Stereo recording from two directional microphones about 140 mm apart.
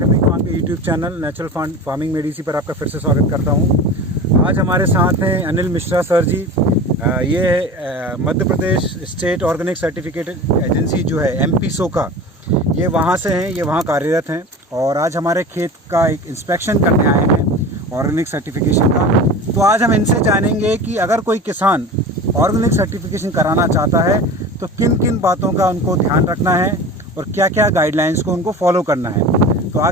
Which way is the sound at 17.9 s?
20° right (ahead or behind).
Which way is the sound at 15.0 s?
20° right (ahead or behind).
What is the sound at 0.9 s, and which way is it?
Speech, 20° right (ahead or behind).